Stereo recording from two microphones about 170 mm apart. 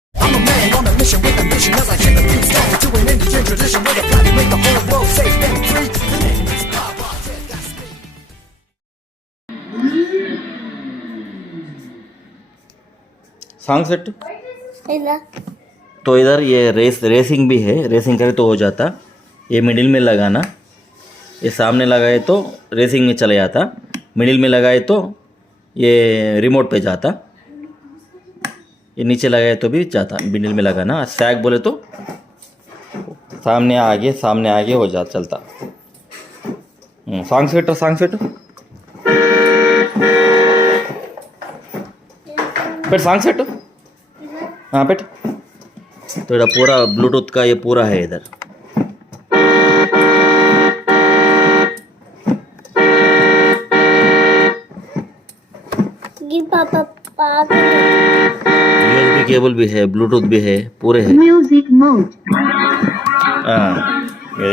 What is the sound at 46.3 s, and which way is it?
Speech, centre (ahead or behind).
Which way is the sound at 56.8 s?
40° right (ahead or behind).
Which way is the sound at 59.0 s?
Centre (ahead or behind).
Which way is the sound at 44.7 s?
5° right (ahead or behind).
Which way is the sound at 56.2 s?
35° right (ahead or behind).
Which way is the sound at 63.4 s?
Centre (ahead or behind).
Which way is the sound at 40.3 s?
20° right (ahead or behind).